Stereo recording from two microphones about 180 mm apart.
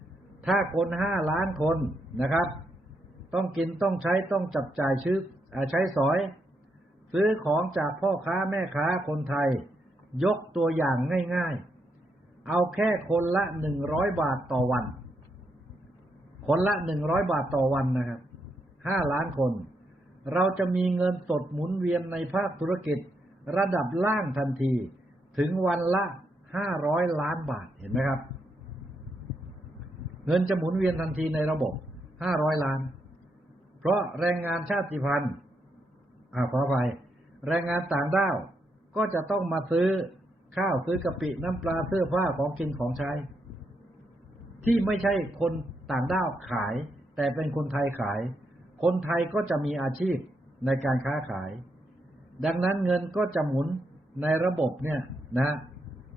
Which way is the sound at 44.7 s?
Centre (ahead or behind).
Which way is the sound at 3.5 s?
Centre (ahead or behind).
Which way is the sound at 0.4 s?
Centre (ahead or behind).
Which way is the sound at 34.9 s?
5° right (ahead or behind).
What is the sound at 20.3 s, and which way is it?
A man's voice, 5° right (ahead or behind).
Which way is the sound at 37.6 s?
Centre (ahead or behind).